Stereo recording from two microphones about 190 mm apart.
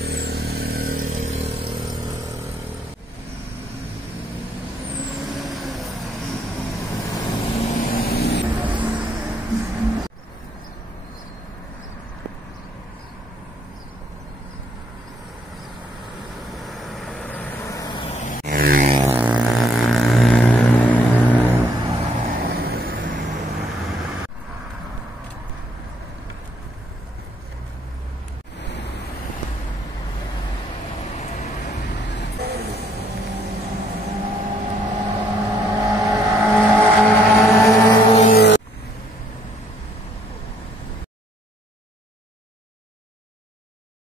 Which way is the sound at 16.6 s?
Centre (ahead or behind).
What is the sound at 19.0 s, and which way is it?
Vehicle, 10° right (ahead or behind).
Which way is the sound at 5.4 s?
Centre (ahead or behind).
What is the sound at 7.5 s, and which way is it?
Vehicle, 40° left (ahead or behind).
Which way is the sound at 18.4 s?
50° right (ahead or behind).